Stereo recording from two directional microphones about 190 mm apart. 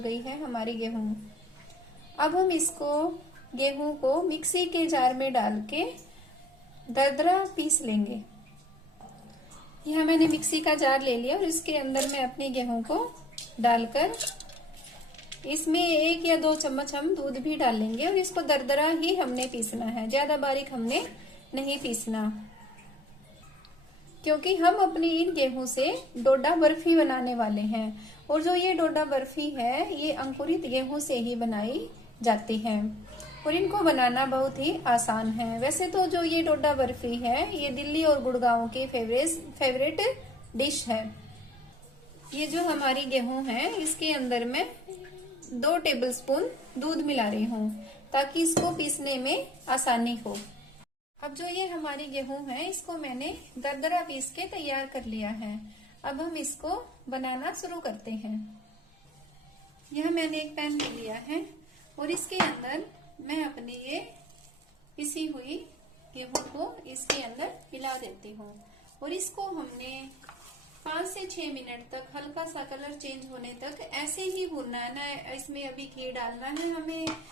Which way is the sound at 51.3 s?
25° left (ahead or behind).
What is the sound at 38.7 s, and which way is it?
A woman's voice, 20° left (ahead or behind).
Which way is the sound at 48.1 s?
25° left (ahead or behind).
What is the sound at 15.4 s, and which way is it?
A woman's voice, 30° left (ahead or behind).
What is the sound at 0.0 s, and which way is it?
A woman's voice, 20° left (ahead or behind).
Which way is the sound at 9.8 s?
25° left (ahead or behind).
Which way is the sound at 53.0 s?
25° left (ahead or behind).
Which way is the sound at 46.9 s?
35° left (ahead or behind).